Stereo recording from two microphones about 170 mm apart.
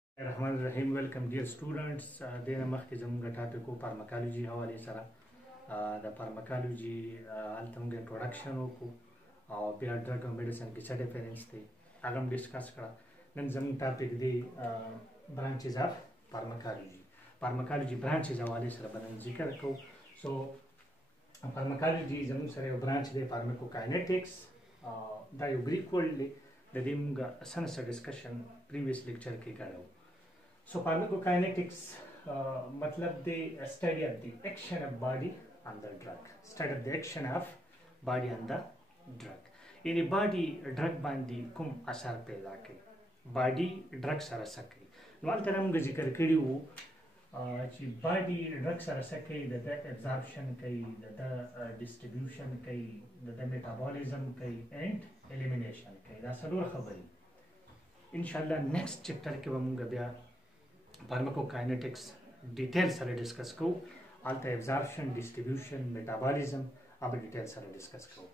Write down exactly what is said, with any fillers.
रहमान रहीम welcome dear students देना मखके जमुंगा topic को pharmacology हवाले सरा द फार्माकोलॉजी अल्तमगे इंट्रोडक्शन को और बिया ड्रग और मेडिसिन की डिफरेंस थे आगम डिस्कस करा none जमुंग topic the branches of pharmacology pharmacology branches हवाले सरा बनन जिक्र को सो फार्माकोलॉजी जमुंग सरे ब्रांच दे फार्माकोकाइनेटिक्स दा यो ब्रीफ वर्ड द दिमगा सन स डिस्कशन प्रीवियस लेक्चर के करो सो फार्माकोकाइनेटिक्स मतलब the study of the action of body on the drug study of the action of body on the drug in body drug बांधी कुम असर पैदा के बॉडी ड्रग सर सके नवाल तरह जिक्र करियो कि बॉडी ड्रग सर सके द एब्जॉर्प्शन कई द डिस्ट्रीब्यूशन कई द मेटाबॉलिज्म कई एंड एलिमिनेशन कई दा सरूर खबरी इंशाल्लाह नेक्स्ट चैप्टर के बमुंगा बिया फार्माकोकाइनेटिक्स डिटेल सर डिस्कस को आल्ता एब्जॉर्प्शन डिस्ट्रीब्यूशन मेटाबॉलिज्म अब डिटेल सर डिस्कस को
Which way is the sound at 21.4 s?
15° left (ahead or behind).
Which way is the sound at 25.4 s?
20° left (ahead or behind).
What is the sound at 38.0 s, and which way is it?
A man's voice, centre (ahead or behind).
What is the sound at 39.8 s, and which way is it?
A man's voice, 5° left (ahead or behind).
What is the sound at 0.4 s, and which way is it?
Speech, 15° left (ahead or behind).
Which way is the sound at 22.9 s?
20° left (ahead or behind).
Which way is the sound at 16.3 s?
25° left (ahead or behind).